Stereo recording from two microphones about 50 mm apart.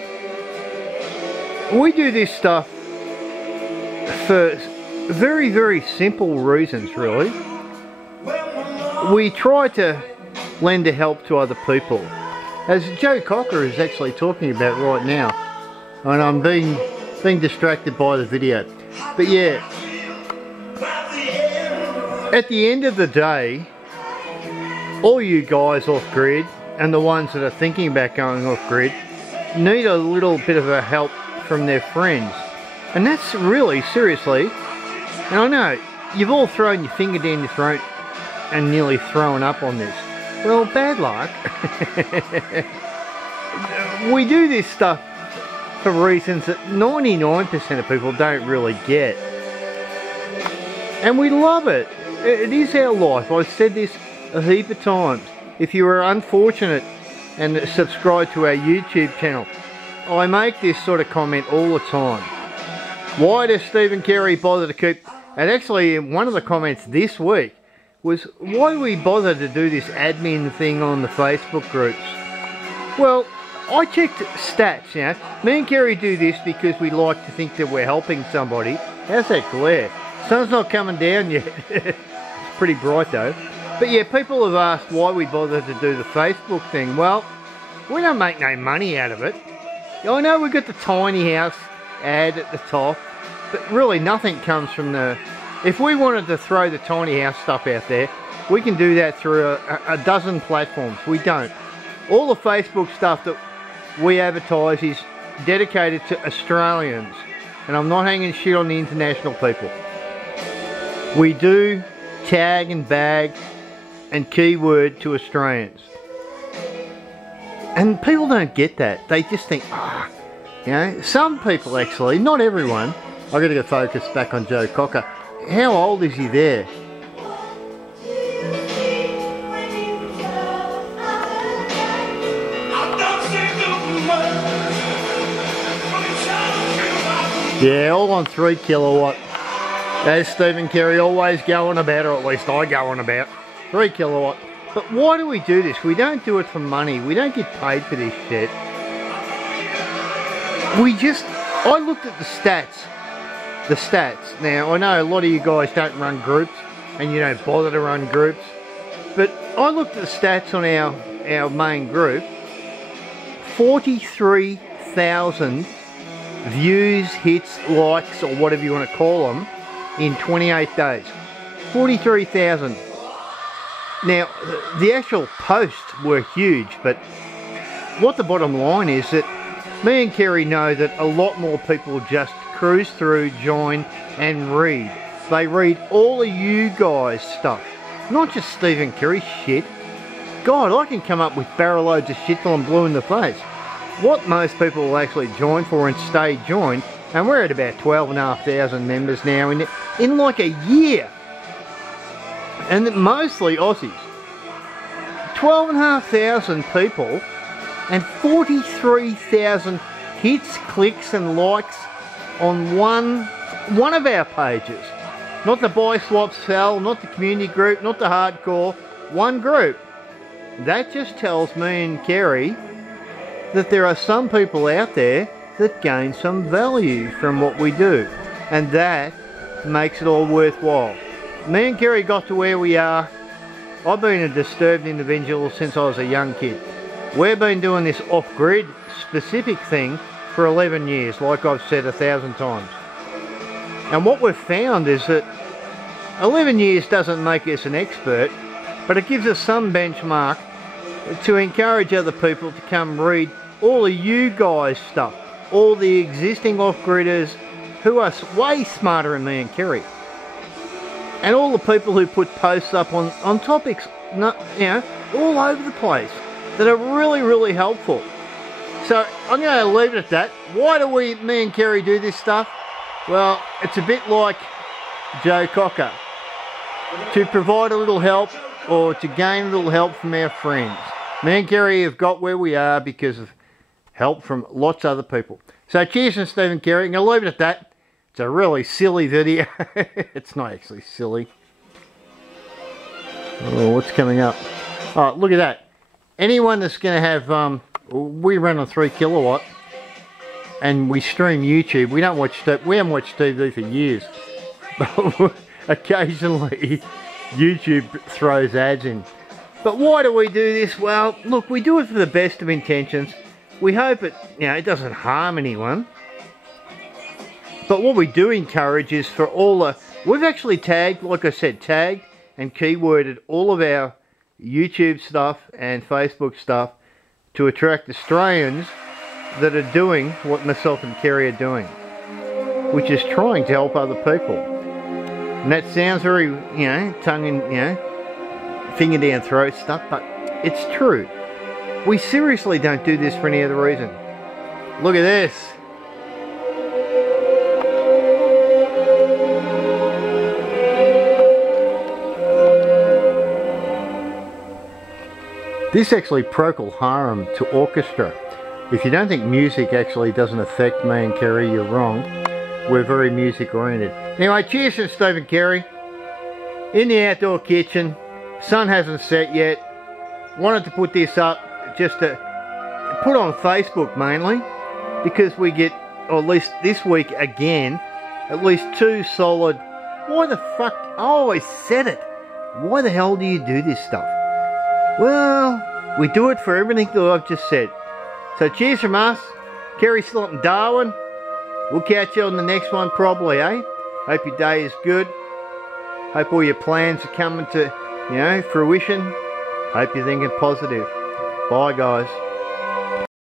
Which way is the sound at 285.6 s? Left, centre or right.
Right.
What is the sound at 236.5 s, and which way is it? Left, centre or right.
Music, centre.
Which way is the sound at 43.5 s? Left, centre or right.
Right.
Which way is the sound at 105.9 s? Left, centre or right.
Centre.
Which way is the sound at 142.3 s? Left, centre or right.
Centre.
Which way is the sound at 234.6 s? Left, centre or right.
Centre.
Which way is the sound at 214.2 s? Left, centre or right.
Centre.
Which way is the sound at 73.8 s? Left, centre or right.
Centre.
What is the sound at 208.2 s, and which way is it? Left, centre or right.
Speech, centre.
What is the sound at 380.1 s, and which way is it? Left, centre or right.
A man's voice, right.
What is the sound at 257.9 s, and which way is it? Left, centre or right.
Speech, centre.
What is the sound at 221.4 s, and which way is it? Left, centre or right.
Speech, centre.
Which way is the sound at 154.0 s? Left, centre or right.
Centre.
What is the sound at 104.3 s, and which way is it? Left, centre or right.
A man's voice, centre.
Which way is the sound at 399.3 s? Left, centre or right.
Centre.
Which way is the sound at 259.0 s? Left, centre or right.
Centre.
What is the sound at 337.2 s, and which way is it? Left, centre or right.
Speech, right.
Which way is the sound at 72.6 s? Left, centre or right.
Centre.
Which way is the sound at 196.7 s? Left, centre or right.
Right.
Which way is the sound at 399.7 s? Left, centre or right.
Right.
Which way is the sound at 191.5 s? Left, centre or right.
Right.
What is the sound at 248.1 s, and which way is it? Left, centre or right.
Speech, right.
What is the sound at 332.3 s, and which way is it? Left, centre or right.
Music, centre.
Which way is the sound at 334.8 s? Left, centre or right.
Centre.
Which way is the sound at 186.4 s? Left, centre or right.
Right.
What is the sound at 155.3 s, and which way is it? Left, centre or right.
A man's voice, centre.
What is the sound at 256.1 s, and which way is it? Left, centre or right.
Speech, right.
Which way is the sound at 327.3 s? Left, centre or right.
Centre.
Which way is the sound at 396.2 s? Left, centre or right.
Right.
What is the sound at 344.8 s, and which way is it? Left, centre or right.
Speech, right.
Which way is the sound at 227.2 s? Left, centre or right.
Centre.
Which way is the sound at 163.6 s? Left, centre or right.
Right.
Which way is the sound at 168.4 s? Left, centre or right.
Right.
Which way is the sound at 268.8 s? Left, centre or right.
Centre.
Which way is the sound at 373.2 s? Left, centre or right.
Right.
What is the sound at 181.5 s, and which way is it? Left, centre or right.
Speech, right.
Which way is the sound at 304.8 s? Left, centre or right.
Centre.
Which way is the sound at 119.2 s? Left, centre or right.
Right.